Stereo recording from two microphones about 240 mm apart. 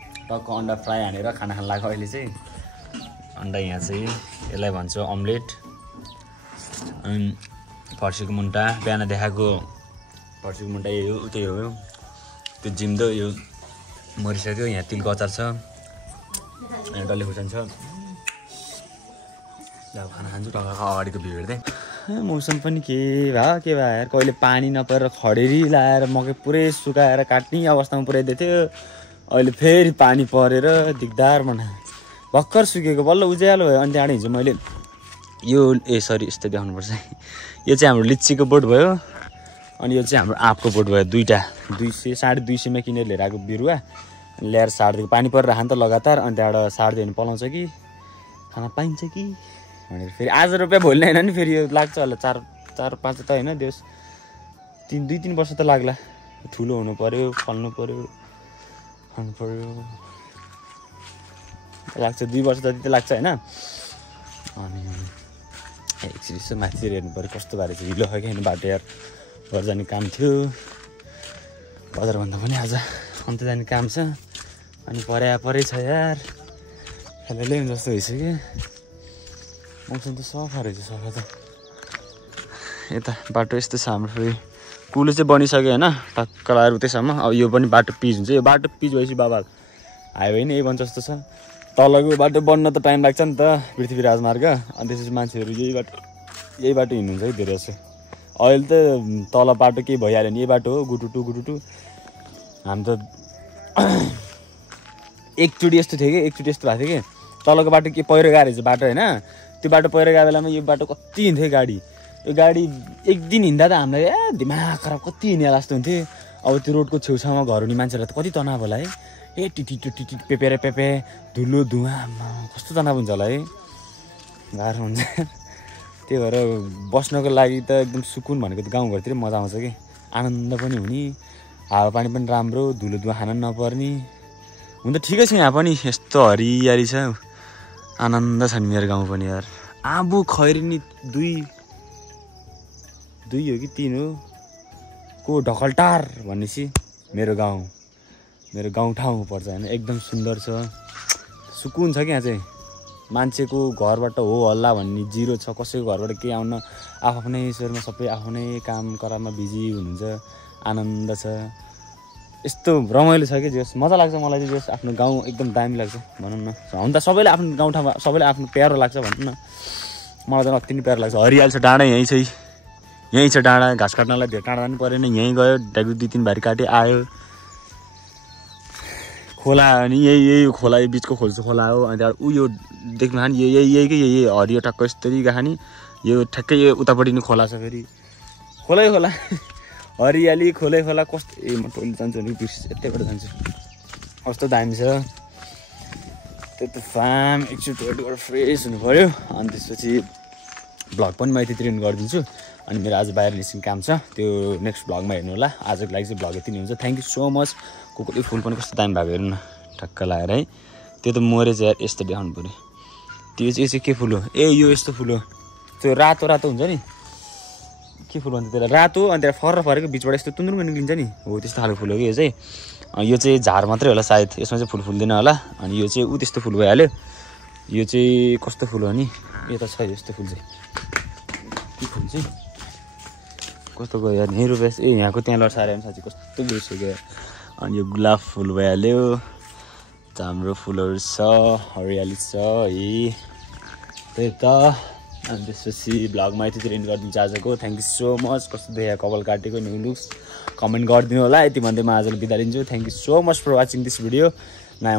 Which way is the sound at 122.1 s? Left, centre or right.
Left.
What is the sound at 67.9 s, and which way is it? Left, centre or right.
A man's voice, left.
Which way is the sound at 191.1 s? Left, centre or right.
Centre.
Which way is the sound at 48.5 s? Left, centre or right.
Centre.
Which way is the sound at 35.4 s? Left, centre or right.
Centre.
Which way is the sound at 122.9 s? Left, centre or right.
Left.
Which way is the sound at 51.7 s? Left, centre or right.
Centre.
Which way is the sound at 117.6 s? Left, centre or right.
Left.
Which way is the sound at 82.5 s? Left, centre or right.
Centre.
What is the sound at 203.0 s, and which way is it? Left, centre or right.
A man's voice, left.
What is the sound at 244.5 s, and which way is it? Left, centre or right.
Speech, left.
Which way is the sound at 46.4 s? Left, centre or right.
Centre.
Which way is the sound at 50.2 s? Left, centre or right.
Left.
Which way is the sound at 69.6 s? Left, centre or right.
Left.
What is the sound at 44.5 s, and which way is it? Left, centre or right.
Speech, centre.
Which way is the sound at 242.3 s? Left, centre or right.
Centre.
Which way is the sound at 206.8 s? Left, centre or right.
Left.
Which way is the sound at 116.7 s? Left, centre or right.
Left.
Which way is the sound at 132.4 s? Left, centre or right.
Left.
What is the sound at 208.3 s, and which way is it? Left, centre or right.
Speech, centre.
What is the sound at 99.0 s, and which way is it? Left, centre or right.
Speech, left.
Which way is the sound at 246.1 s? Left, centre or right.
Left.